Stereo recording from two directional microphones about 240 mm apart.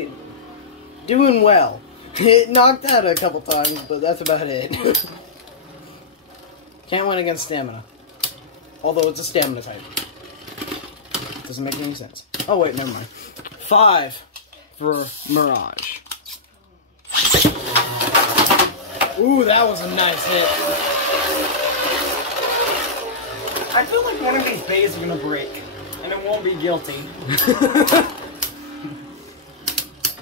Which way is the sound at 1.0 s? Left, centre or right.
Left.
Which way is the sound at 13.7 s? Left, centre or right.
Left.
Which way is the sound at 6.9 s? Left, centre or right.
Left.